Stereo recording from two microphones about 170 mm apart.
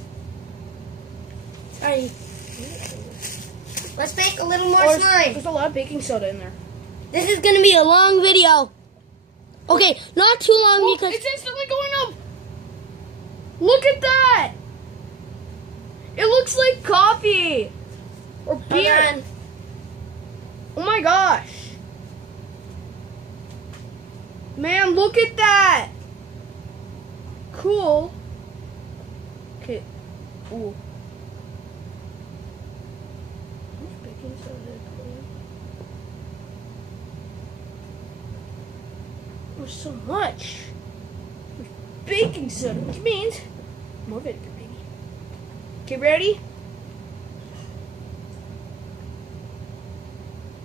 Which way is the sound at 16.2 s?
5° right (ahead or behind).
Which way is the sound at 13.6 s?
Centre (ahead or behind).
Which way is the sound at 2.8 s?
50° left (ahead or behind).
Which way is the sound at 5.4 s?
Centre (ahead or behind).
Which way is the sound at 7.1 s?
55° left (ahead or behind).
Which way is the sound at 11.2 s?
Centre (ahead or behind).